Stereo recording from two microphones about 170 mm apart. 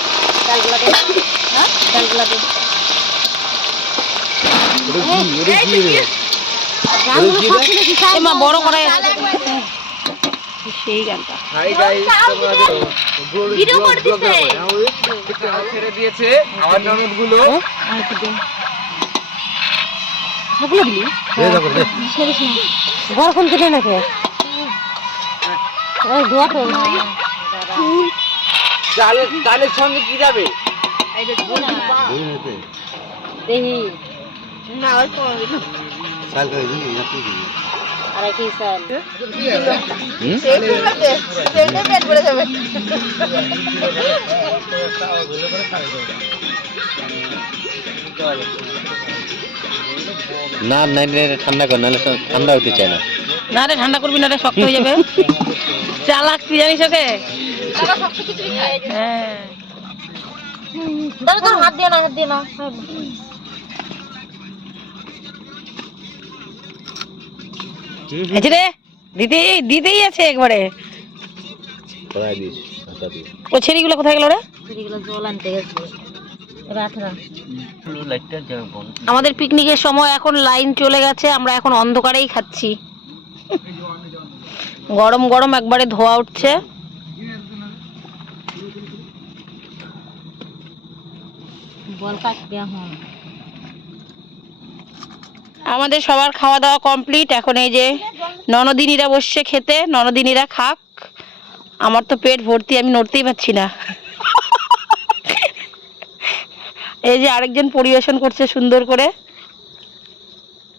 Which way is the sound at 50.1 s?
75° right (ahead or behind).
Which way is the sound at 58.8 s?
5° right (ahead or behind).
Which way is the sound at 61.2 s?
30° right (ahead or behind).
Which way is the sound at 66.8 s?
90° right.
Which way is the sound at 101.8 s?
5° left (ahead or behind).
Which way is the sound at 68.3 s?
5° left (ahead or behind).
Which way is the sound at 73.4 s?
5° right (ahead or behind).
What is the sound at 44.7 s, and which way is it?
Music, 80° right.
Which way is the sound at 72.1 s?
60° right (ahead or behind).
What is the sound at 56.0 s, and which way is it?
Speech, centre (ahead or behind).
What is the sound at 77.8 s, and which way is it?
Speech, 25° right (ahead or behind).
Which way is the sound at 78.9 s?
10° left (ahead or behind).